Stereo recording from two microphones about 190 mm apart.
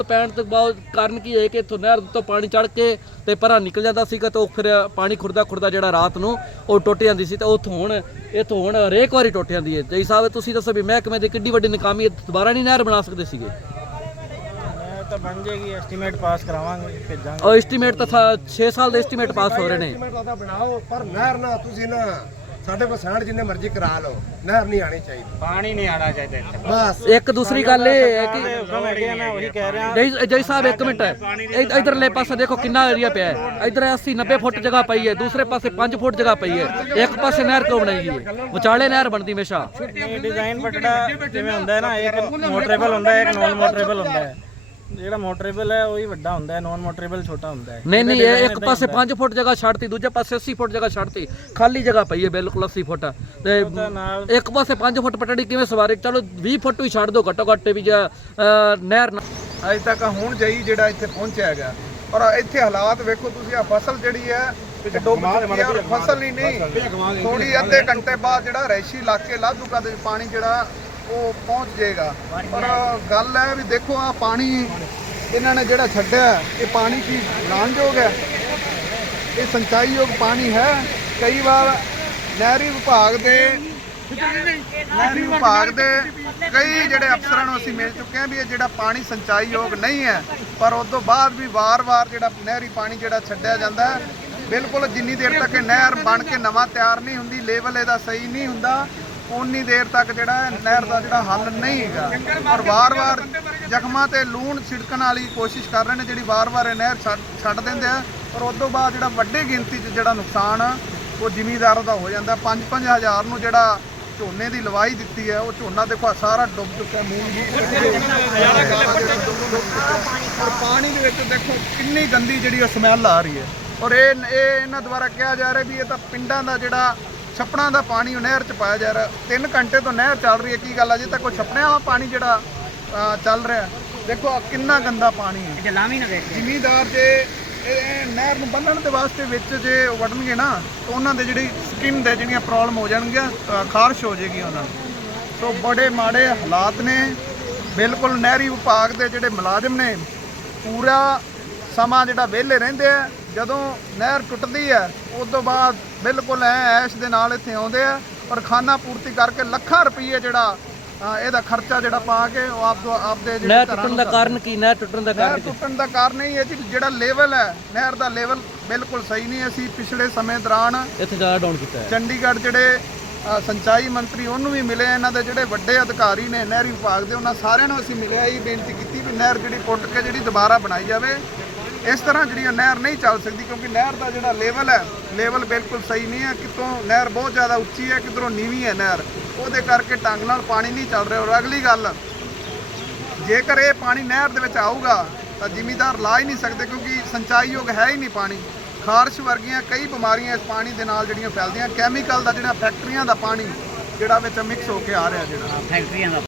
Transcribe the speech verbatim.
ਪੈਣ ਤੋਂ ਬਾਅਦ ਕਾਰਨ ਕੀ ਹੈ ਕਿ ਇੱਥੋਂ ਨਹਿਰ ਤੋਂ ਪਾਣੀ ਚੜ੍ਹ ਕੇ ਤੇ ਪਰਾਂ ਨਿਕਲ ਜਾਂਦਾ ਸੀਗਾ ਤੇ ਉਹ ਫਿਰ ਪਾਣੀ ਖੁਰਦਾ ਖੁਰਦਾ ਜਿਹੜਾ ਰਾਤ ਨੂੰ ਉਹ ਟੁੱਟ ਜਾਂਦੀ ਸੀ ਤੇ ਉੱਥੋਂ ਹੁਣ ਇੱਥੋਂ ਹੁਣ ਹਰੇਕ ਵਾਰੀ ਟੁੱਟ ਜਾਂਦੀ ਹੈ। ਜੀ ਸਾਹਿਬ ਤੁਸੀਂ ਦੱਸੋ ਵੀ ਮਹਿਕਮੇ ਦੀ ਕਿੱਡੀ ਵੱਡੀ ਨਾਕਾਮੀ, ਦੁਬਾਰਾ ਨਹੀਂ ਨਹਿਰ ਬਣਾ ਸਕਦੇ ਸੀਗੇ? ਤਾਂ ਬਣ ਜਾਏਗੀ, ਐਸਟੀਮੇਟ ਪਾਸ ਕਰਾਵਾਂਗੇ, ਭੇਜਾਂਗੇ। ਉਹ ਐਸਟੀਮੇਟ ਤਾਂ ਛੇ ਸਾਲ ਦੇ ਐਸਟੀਮੇਟ ਪਾਸ ਹੋ ਰਹੇ ਨੇ। ਐਸਟੀਮੇਟ ਤਾਂ ਬਣਾਓ ਪਰ ਨਹਿਰ ਨਾ ਤੁਸੀਂ ਨਾ ਸਾਡੇ ਕੋਲ ਸਾਂਢ ਜਿੰਨੇ ਮਰਜ਼ੀ ਕਰਾ ਲਓ, ਨਹਿਰ ਨਹੀਂ ਆਣੀ ਚਾਹੀਦੀ, ਪਾਣੀ ਨਹੀਂ ਆਣਾ ਚਾਹੀਦਾ ਇੱਥੇ ਬਸ। ਇੱਕ ਦੂਸਰੀ ਗੱਲ ਇਹ ਹੈ ਕਿ ਮੈਂ ਉਹੀ ਕਹਿ ਰਿਹਾ ਜੈ ਜੈ ਸਾਹਿਬ ਇੱਕ ਮਿੰਟ, ਇਧਰਲੇ ਪਾਸੇ ਦੇਖੋ ਕਿੰਨਾ ਏਰੀਆ ਪਿਆ ਹੈ। ਇਧਰ अस्सी नब्बे ਫੁੱਟ ਜਗ੍ਹਾ ਪਈ ਹੈ, ਦੂਸਰੇ ਪਾਸੇ ਪੰਜ ਫੁੱਟ ਜਗ੍ਹਾ ਪਈ ਹੈ। ਇੱਕ ਪਾਸੇ ਨਹਿਰ ਕਿਉਂ ਬਣਾਈ ਗਈ ਹੈ? ਵਿਚਾਲੇ ਨਹਿਰ ਬਣਦੀ ਹਮੇਸ਼ਾ। ਡਿਜ਼ਾਈਨ ਪਟੜਾ ਜਿਵੇਂ ਹੁੰਦਾ ਹੈ ਨਾ, ਇੱਕ ਮੋਟਰੇਬਲ ਹੁੰਦਾ ਹੈ, ਇੱਕ ਨੋਨ ਮੋਟਰੇਬਲ ਹੁੰਦਾ ਹੈ। ਜਿਹੜਾ ਮੋਟਰੇਬਲ ਹੈ ਉਹੀ ਵੱਡਾ ਹੁੰਦਾ ਹੈ, ਨੋਨ ਮੋਟਰੇਬਲ ਛੋਟਾ ਹੁੰਦਾ ਹੈ। ਨਹੀਂ ਨਹੀਂ, ਇੱਕ ਪਾਸੇ ਪੰਜ ਫੁੱਟ ਜਗ੍ਹਾ ਛੱਡਤੀ, ਦੂਜੇ ਪਾਸੇ अस्सी ਫੁੱਟ ਜਗ੍ਹਾ ਛੱਡਤੀ, ਖਾਲੀ ਜਗ੍ਹਾ ਪਈ ਹੈ ਬਿਲਕੁਲ अस्सी ਫੁੱਟ ਤੇ ਇੱਕ ਪਾਸੇ ਪੰਜ ਫੁੱਟ ਪਟੜੀ ਕਿਵੇਂ ਸਵਾਰੇ? ਚਲੋ ਵੀਹ ਫੁੱਟ ਵੀ ਛੱਡ ਦਿਓ ਘੱਟੋ ਘੱਟ ਵੀ ਜਾਂ ਨਹਿਰ। ਅਜੇ ਤੱਕ ਹੁਣ ਜਾਈ ਜਿਹੜਾ ਇੱਥੇ ਪਹੁੰਚਿਆ ਹੈਗਾ ਔਰ ਇੱਥੇ ਹਾਲਾਤ ਵੇਖੋ ਤੁਸੀਂ, ਆ ਫਸਲ ਜਿਹੜੀ ਹੈ ਡੁੱਬ ਚੁੱਕੀ ਹੈ। ਫਸਲ ਹੀ ਨਹੀਂ, ਥੋੜੀ ਅੱਧੇ ਘੰਟੇ ਬਾਅਦ ਜਿਹੜਾ ਰੈਸ਼ੀ ਇਲਾਕੇ ਲਾਧੂਕਾ ਦੇ ਪਾਣੀ ਜਿਹੜਾ ਉਹ ਪਹੁੰਚ ਜਾਏਗਾ। ਪਰ ਗੱਲ ਹੈ ਵੀ ਦੇਖੋ ਆ ਪਾਣੀ ਇਹਨਾਂ ਨੇ ਜਿਹੜਾ ਛੱਡਿਆ ਇਹ ਪਾਣੀ ਕੀ ਲਾਣਯੋਗ ਹੈ? ਇਹ ਸਿੰਚਾਈਯੋਗ ਪਾਣੀ ਹੈ? ਕਈ ਵਾਰ ਨਹਿਰੀ ਵਿਭਾਗ ਦੇ ਨਹਿਰੀ ਵਿਭਾਗ ਦੇ ਕਈ ਜਿਹੜੇ ਅਫਸਰਾਂ ਨੂੰ ਅਸੀਂ ਮਿਲ ਚੁੱਕੇ ਹਾਂ ਵੀ ਇਹ ਜਿਹੜਾ ਪਾਣੀ ਸਿੰਚਾਈਯੋਗ ਨਹੀਂ ਹੈ, ਪਰ ਉਸ ਤੋਂ ਬਾਅਦ ਵੀ ਵਾਰ-ਵਾਰ ਜਿਹੜਾ ਨਹਿਰੀ ਪਾਣੀ ਜਿਹੜਾ ਛੱਡਿਆ ਜਾਂਦਾ ਹੈ ਬਿਲਕੁਲ ਜਿੰਨੀ ਦੇਰ ਤੱਕ ਨਹਿਰ ਬਣ ਕੇ ਨਵਾਂ ਤਿਆਰ ਨਹੀਂ ਹੁੰਦੀ, ਲੈਵਲ ਇਹਦਾ ਸਹੀ ਨਹੀਂ ਹੁੰਦਾ, ਉਨੀ ਦੇਰ ਤੱਕ ਜਿਹੜਾ ਨਹਿਰ ਦਾ ਜਿਹੜਾ ਹੱਲ ਨਹੀਂ ਹੈਗਾ। ਔਰ ਵਾਰ-ਵਾਰ ਜ਼ਖਮਾਂ ਤੇ ਲੂਣ ਛਿੜਕਣ ਵਾਲੀ ਕੋਸ਼ਿਸ਼ ਕਰ ਰਹੇ ਨੇ, ਜਿਹੜੀ ਵਾਰ-ਵਾਰ ਇਹ ਨਹਿਰ ਛੱਡ ਛੱਡ ਦਿੰਦੇ ਆ ਔਰ ਉਸ ਤੋਂ ਬਾਅਦ ਜਿਹੜਾ ਵੱਡੀ ਗਿਣਤੀ 'ਚ ਜਿਹੜਾ ਨੁਕਸਾਨ ਉਹ ਜ਼ਿਮੀਂਦਾਰਾਂ ਦਾ ਹੋ ਜਾਂਦਾ। ਪੰਜ ਪੰਜ ਹਜ਼ਾਰ ਨੂੰ ਜਿਹੜਾ ਝੋਨੇ ਦੀ ਲਵਾਈ ਦਿੱਤੀ ਹੈ ਉਹ ਝੋਨਾ ਦੇਖੋ ਸਾਰਾ ਡੁੱਬ ਚੁੱਕਾ, ਮੂੰਹ ਔਰ ਪਾਣੀ ਦੇ ਵਿੱਚ ਦੇਖੋ ਕਿੰਨੀ ਗੰਦੀ ਜਿਹੜੀ ਉਹ ਸਮੈਲ ਆ ਰਹੀ ਹੈ। ਔਰ ਇਹ ਇਹ ਇਹਨਾਂ ਦੁਆਰਾ ਕਿਹਾ ਜਾ ਰਿਹਾ ਵੀ ਇਹ ਤਾਂ ਪਿੰਡਾਂ ਦਾ ਜਿਹੜਾ ਛੱਪੜਾਂ ਦਾ ਪਾਣੀ ਉਹ ਨਹਿਰ 'ਚ ਪਾਇਆ ਜਾ ਰਿਹਾ। ਤਿੰਨ ਘੰਟੇ ਤੋਂ ਨਹਿਰ ਚੱਲ ਰਹੀ ਹੈ, ਕੀ ਗੱਲ ਅਜੇ ਤੱਕ ਉਹ ਛੱਪੜਿਆਂ ਵਾਲਾ ਪਾਣੀ ਜਿਹੜਾ ਚੱਲ ਰਿਹਾ? ਦੇਖੋ ਕਿੰਨਾ ਗੰਦਾ ਪਾਣੀ ਹੈ। ਜ਼ਿਮੀਂਦਾਰ ਜੇ ਇਹ ਨਹਿਰ ਨੂੰ ਬੰਨਣ ਦੇ ਵਾਸਤੇ ਵਿੱਚ ਜੇ ਵੜਨਗੇ ਨਾ ਤਾਂ ਉਹਨਾਂ ਦੇ ਜਿਹੜੀ ਸਕਿਨ ਦੇ ਜਿਹੜੀਆਂ ਪ੍ਰੋਬਲਮ ਹੋ ਜਾਣਗੀਆਂ, ਖਾਰਸ਼ ਹੋ ਜਾਏਗੀ ਉਹਨਾਂ ਨੂੰ। ਸੋ ਬੜੇ ਮਾੜੇ ਹਾਲਾਤ ਨੇ ਬਿਲਕੁਲ। ਨਹਿਰੀ ਵਿਭਾਗ ਦੇ ਜਿਹੜੇ ਮੁਲਾਜ਼ਮ ਨੇ ਪੂਰਾ ਸਮਾਂ ਜਿਹੜਾ ਵਿਹਲੇ ਰਹਿੰਦੇ ਆ, ਜਦੋਂ ਨਹਿਰ ਟੁੱਟਦੀ ਹੈ ਉਸ ਤੋਂ ਬਾਅਦ ਬਿਲਕੁਲ ਐ ਐਸ਼ ਦੇ ਨਾਲ ਇੱਥੇ ਆਉਂਦੇ ਆ ਔਰ ਖਾਨਾ ਪੂਰਤੀ ਕਰਕੇ ਲੱਖਾਂ ਰੁਪਈਏ ਜਿਹੜਾ ਇਹਦਾ ਖਰਚਾ ਜਿਹੜਾ ਪਾ ਕੇ ਉਹ ਆਪ ਆਪਦੇ ਨਹਿਰ ਟੁੱਟਣ ਦਾ ਕਾਰਨ ਕੀ? ਨਹਿਰ ਟੁੱਟਣ ਦਾ ਕਾਰਨ ਟੁੱਟਣ ਦਾ ਕਾਰਨ ਇਹ ਹੈ ਜੀ ਜਿਹੜਾ ਲੈਵਲ ਹੈ ਨਹਿਰ ਦਾ ਲੈਵਲ ਬਿਲਕੁਲ ਸਹੀ ਨਹੀਂ। ਅਸੀਂ ਪਿਛਲੇ ਸਮੇਂ ਦੌਰਾਨ ਇੱਥੇ ਜ਼ਿਆਦਾ ਡਾਊਨ ਕੀਤਾ ਹੈ। ਚੰਡੀਗੜ੍ਹ ਜਿਹੜੇ ਸਿੰਚਾਈ ਮੰਤਰੀ ਉਹਨੂੰ ਵੀ ਮਿਲੇ, ਇਹਨਾਂ ਦੇ ਜਿਹੜੇ ਵੱਡੇ ਅਧਿਕਾਰੀ ਨੇ ਨਹਿਰੀ ਵਿਭਾਗ ਦੇ ਉਹਨਾਂ ਸਾਰਿਆਂ ਨੂੰ ਅਸੀਂ ਮਿਲਿਆ, ਇਹ ਬੇਨਤੀ ਕੀਤੀ ਵੀ ਨਹਿਰ ਜਿਹੜੀ ਪੁੱਟ ਕੇ ਜਿਹੜੀ ਦੁਬਾਰਾ ਬਣਾਈ ਜਾਵੇ। ਇਸ ਤਰ੍ਹਾਂ ਜਿਹੜੀ ਨਹਿਰ ਨਹੀਂ ਚੱਲ ਸਕਦੀ ਕਿਉਂਕਿ ਨਹਿਰ ਦਾ ਜਿਹੜਾ ਲੈਵਲ ਹੈ ਲੈਵਲ ਬਿਲਕੁਲ ਸਹੀ ਨਹੀਂ ਹੈ। ਕਿਤੋਂ ਨਹਿਰ ਬਹੁਤ ਜ਼ਿਆਦਾ ਉੱਚੀ ਹੈ, ਕਿਧਰੋਂ ਨੀਵੀਂ ਹੈ ਨਹਿਰ, ਉਹਦੇ ਕਰਕੇ ਢੰਗ ਨਾਲ ਪਾਣੀ ਨਹੀਂ ਚੱਲ ਰਿਹਾ। ਔਰ ਅਗਲੀ ਗੱਲ, ਜੇਕਰ ਇਹ ਪਾਣੀ ਨਹਿਰ ਦੇ ਵਿੱਚ ਆਊਗਾ ਤਾਂ ਜ਼ਿਮੀਂਦਾਰ ਲਾ ਹੀ ਨਹੀਂ ਸਕਦੇ ਕਿਉਂਕਿ ਸਿੰਚਾਈਯੋਗ ਹੈ ਹੀ ਨਹੀਂ ਪਾਣੀ। ਖਾਰਸ਼ ਵਰਗੀਆਂ ਕਈ ਬਿਮਾਰੀਆਂ ਇਸ ਪਾਣੀ ਦੇ ਨਾਲ ਜਿਹੜੀਆਂ ਫੈਲਦੀਆਂ, ਕੈਮੀਕਲ ਦਾ ਜਿਹੜਾ ਫੈਕਟਰੀਆਂ ਦਾ ਪਾਣੀ ਜਿਹੜਾ ਵਿੱਚ ਮਿਕਸ ਹੋ ਕੇ ਆ ਰਿਹਾ ਜਿਹੜਾ ਫੈਕਟਰੀਆਂ ਦਾ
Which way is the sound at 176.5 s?
20° left (ahead or behind).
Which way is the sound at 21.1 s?
65° left (ahead or behind).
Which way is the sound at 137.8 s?
55° right (ahead or behind).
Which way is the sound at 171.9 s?
Centre (ahead or behind).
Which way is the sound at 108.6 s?
15° left (ahead or behind).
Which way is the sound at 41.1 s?
65° left (ahead or behind).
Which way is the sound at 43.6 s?
25° left (ahead or behind).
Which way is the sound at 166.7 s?
Centre (ahead or behind).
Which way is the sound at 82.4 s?
30° right (ahead or behind).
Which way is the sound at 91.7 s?
Centre (ahead or behind).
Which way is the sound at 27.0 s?
15° left (ahead or behind).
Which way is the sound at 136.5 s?
55° right (ahead or behind).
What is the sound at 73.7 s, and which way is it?
Speech, 5° left (ahead or behind).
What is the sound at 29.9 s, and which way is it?
Speech, 10° left (ahead or behind).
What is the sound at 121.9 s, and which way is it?
Speech, 65° right (ahead or behind).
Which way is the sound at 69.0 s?
5° right (ahead or behind).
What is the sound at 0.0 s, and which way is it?
Speech, 30° left (ahead or behind).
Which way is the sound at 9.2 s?
15° left (ahead or behind).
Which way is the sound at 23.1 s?
70° left (ahead or behind).